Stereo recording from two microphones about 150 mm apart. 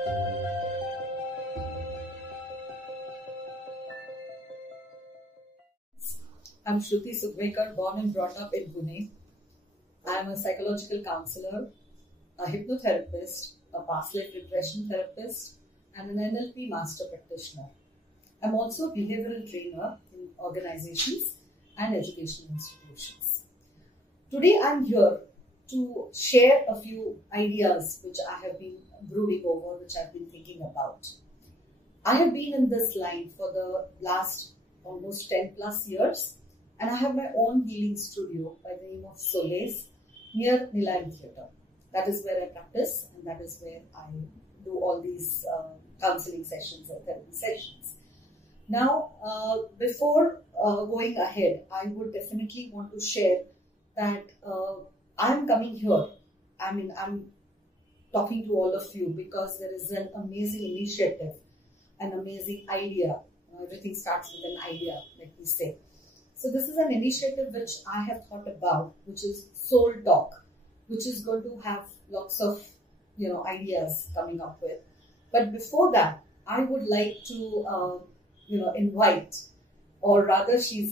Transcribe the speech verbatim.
I'm Shruti Sukhvekar, born and brought up in Pune. I am a psychological counselor, a hypnotherapist, a past life regression therapist, and an N L P master practitioner. I'm also a behavioral trainer in organizations and educational institutions. Today I'm here to share a few ideas which I have been brooding over, which I've been thinking about. I have been in this line for the last almost ten plus years, and I have my own healing studio by the name of Solace near Nilayam Theatre. That is where I practice, and that is where I do all these uh, counseling sessions and therapy sessions. Now, uh, before uh, going ahead, I would definitely want to share that uh, I am coming here. I mean, I'm talking to all of you because there is an amazing initiative, an amazing idea. Everything starts with an idea, like we say. So this is an initiative which I have thought about, which is Soul Talk, which is going to have lots of, you know, ideas coming up with. But before that, I would like to, uh, you know, invite, or rather she's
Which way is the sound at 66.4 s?
15° left (ahead or behind).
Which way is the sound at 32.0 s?
20° left (ahead or behind).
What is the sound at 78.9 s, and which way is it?
A woman's voice, 20° left (ahead or behind).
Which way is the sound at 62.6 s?
20° left (ahead or behind).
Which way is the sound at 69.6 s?
20° left (ahead or behind).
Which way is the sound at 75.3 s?
15° left (ahead or behind).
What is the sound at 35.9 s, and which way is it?
A woman's voice, 15° left (ahead or behind).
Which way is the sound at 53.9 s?
20° left (ahead or behind).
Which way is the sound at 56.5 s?
20° left (ahead or behind).